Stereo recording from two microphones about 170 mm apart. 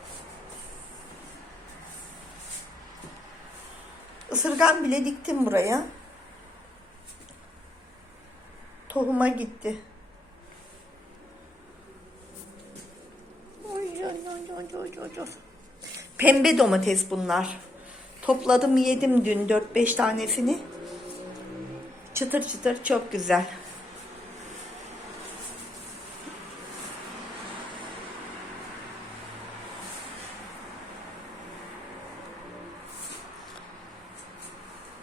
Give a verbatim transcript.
Isırgan bile diktim buraya. Tohuma gitti. Oy, oy, oy, oy, oy, oy. Pembe domates bunlar. Topladım, yedim dün dört beş tanesini. Çıtır çıtır, çok güzel.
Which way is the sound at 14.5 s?
20° right (ahead or behind).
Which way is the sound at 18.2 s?
5° right (ahead or behind).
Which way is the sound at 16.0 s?
10° right (ahead or behind).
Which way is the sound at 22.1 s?
10° right (ahead or behind).